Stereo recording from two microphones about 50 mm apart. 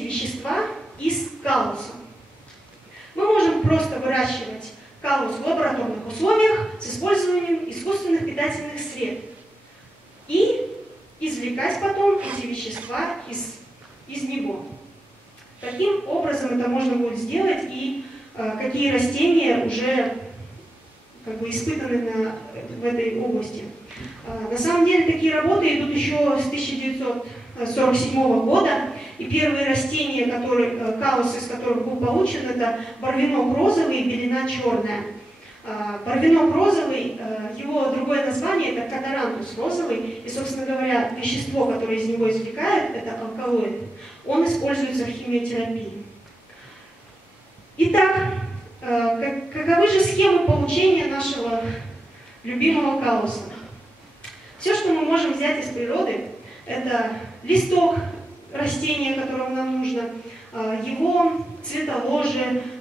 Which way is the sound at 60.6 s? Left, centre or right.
Centre.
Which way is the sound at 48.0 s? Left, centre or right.
Centre.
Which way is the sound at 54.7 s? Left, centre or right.
Centre.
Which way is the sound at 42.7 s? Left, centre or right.
Centre.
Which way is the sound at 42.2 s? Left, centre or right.
Centre.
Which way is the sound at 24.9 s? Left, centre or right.
Centre.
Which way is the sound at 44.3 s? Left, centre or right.
Left.